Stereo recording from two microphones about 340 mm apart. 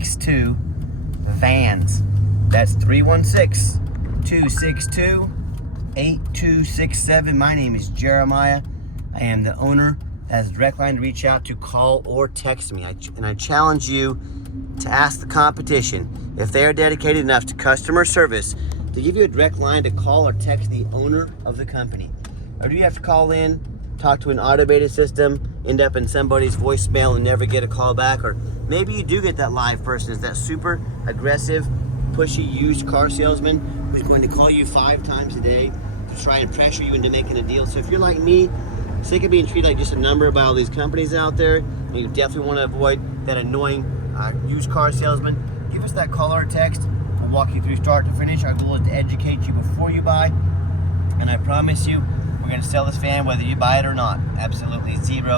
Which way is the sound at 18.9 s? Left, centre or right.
Centre.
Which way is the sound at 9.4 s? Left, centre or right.
Right.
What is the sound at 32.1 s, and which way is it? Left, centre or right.
Speech, centre.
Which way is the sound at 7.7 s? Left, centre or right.
Right.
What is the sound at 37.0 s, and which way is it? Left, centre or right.
Speech, centre.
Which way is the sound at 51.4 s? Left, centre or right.
Right.